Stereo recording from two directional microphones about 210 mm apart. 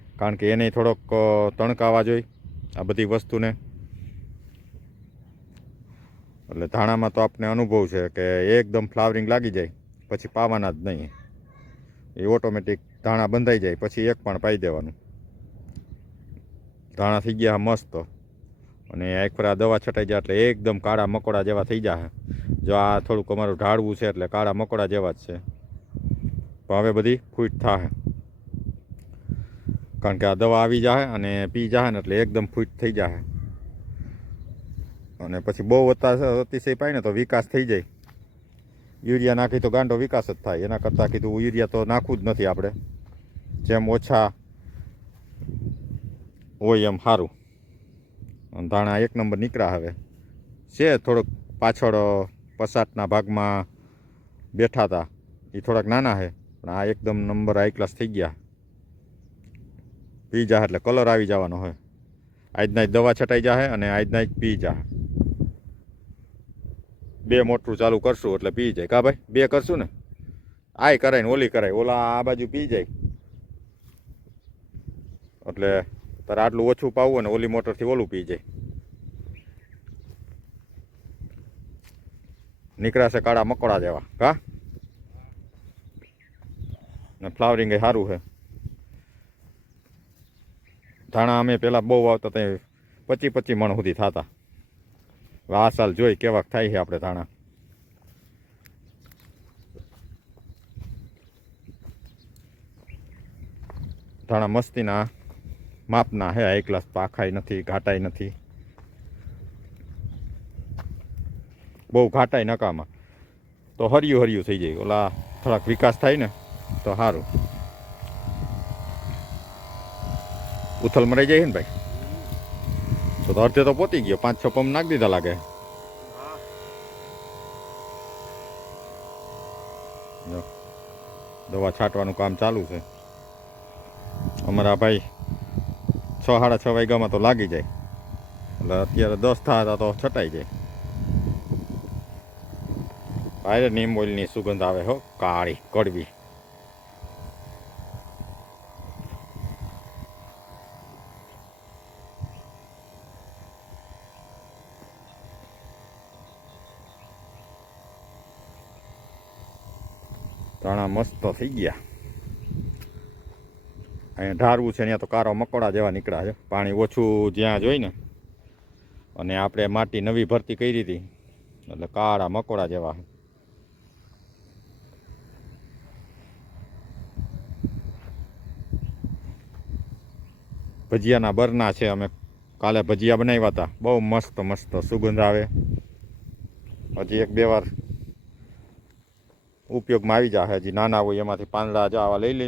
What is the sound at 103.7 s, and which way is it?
Clip-clop, centre (ahead or behind).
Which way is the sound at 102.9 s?
45° right (ahead or behind).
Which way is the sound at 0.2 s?
10° right (ahead or behind).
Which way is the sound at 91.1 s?
5° right (ahead or behind).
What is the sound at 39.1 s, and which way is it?
Speech, 15° right (ahead or behind).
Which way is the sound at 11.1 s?
55° left (ahead or behind).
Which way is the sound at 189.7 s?
10° right (ahead or behind).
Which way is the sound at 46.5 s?
10° left (ahead or behind).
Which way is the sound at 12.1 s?
10° left (ahead or behind).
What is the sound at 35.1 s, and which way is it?
Speech, 15° right (ahead or behind).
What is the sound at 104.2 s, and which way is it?
Speech, 10° right (ahead or behind).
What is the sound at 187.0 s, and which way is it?
Speech, 10° right (ahead or behind).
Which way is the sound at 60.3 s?
10° left (ahead or behind).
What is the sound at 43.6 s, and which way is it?
Speech, 15° right (ahead or behind).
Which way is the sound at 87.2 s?
10° right (ahead or behind).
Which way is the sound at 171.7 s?
5° left (ahead or behind).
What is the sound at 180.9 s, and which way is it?
Speech, 5° left (ahead or behind).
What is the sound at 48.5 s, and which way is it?
Speech, 5° left (ahead or behind).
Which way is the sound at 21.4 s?
5° left (ahead or behind).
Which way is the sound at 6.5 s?
10° left (ahead or behind).